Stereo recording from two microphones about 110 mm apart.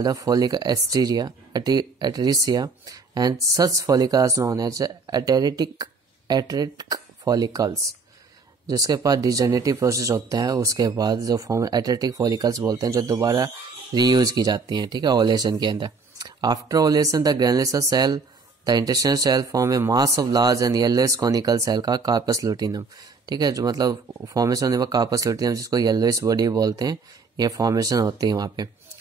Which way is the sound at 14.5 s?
40° right (ahead or behind).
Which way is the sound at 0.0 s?
35° right (ahead or behind).